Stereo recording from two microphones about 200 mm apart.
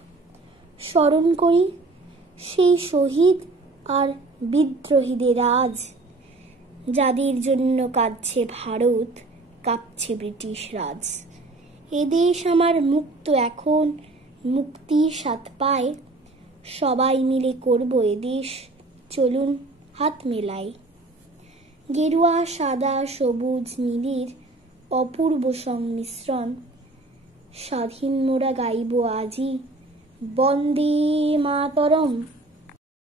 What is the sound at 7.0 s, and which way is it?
A woman's voice, 30° right (ahead or behind).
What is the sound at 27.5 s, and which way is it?
A woman's voice, 30° right (ahead or behind).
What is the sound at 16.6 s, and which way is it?
A woman's voice, 30° right (ahead or behind).